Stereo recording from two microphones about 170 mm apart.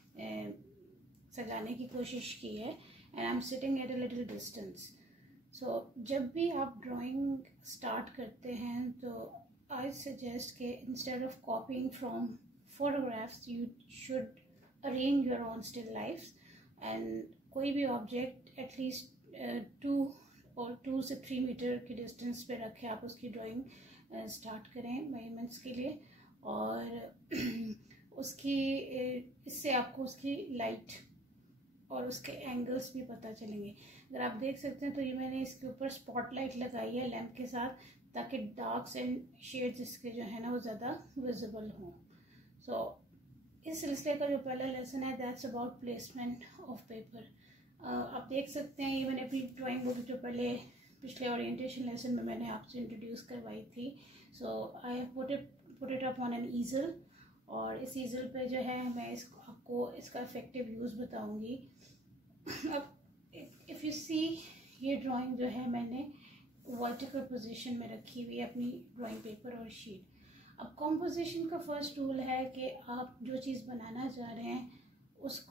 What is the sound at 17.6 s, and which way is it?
A woman's voice, 40° right (ahead or behind).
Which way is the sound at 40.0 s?
40° right (ahead or behind).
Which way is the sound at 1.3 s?
45° right (ahead or behind).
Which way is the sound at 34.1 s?
40° right (ahead or behind).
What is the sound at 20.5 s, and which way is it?
A woman's voice, 40° right (ahead or behind).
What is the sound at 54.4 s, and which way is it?
A woman's voice, 35° right (ahead or behind).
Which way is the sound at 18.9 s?
40° right (ahead or behind).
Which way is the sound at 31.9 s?
40° right (ahead or behind).